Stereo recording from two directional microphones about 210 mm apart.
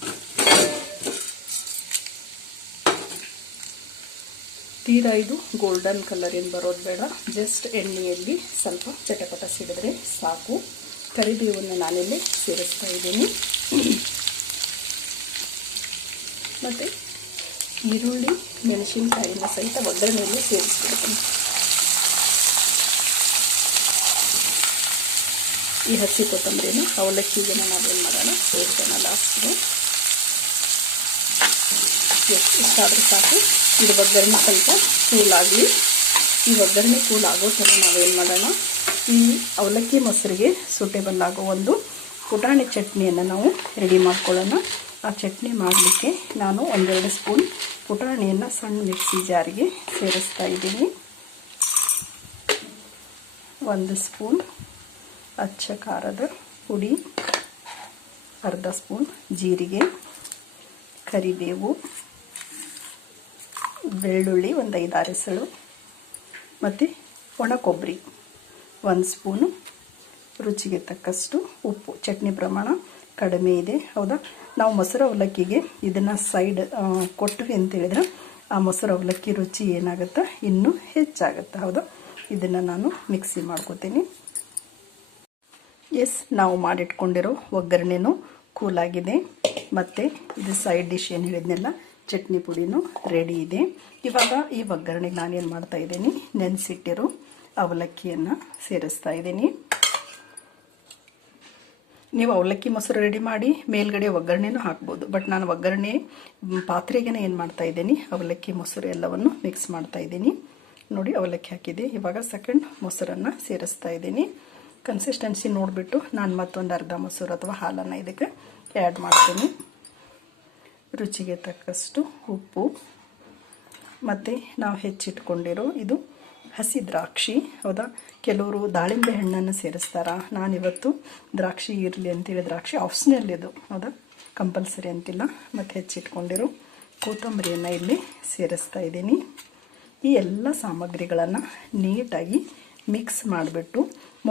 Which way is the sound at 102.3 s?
Centre (ahead or behind).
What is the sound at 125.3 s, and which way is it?
Speech, 20° left (ahead or behind).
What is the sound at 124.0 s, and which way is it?
Speech, 5° left (ahead or behind).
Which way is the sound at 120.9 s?
5° left (ahead or behind).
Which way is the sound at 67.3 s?
10° left (ahead or behind).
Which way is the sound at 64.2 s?
10° left (ahead or behind).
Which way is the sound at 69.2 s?
20° left (ahead or behind).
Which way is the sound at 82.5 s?
10° left (ahead or behind).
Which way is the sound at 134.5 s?
5° left (ahead or behind).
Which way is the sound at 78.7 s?
10° left (ahead or behind).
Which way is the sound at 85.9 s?
5° left (ahead or behind).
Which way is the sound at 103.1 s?
Centre (ahead or behind).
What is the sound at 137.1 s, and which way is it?
Speech, 10° left (ahead or behind).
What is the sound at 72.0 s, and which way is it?
Speech, 10° left (ahead or behind).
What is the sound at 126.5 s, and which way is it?
Speech, centre (ahead or behind).